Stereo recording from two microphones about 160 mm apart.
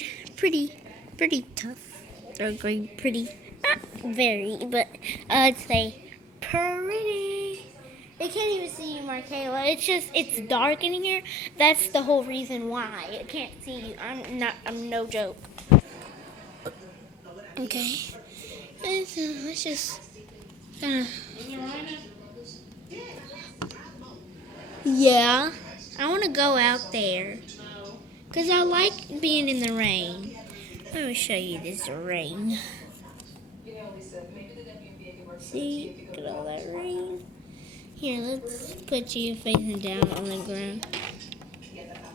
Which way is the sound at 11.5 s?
35° left (ahead or behind).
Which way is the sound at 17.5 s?
20° right (ahead or behind).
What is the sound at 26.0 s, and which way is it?
Speech, 30° right (ahead or behind).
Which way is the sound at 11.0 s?
85° left.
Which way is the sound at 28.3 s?
15° right (ahead or behind).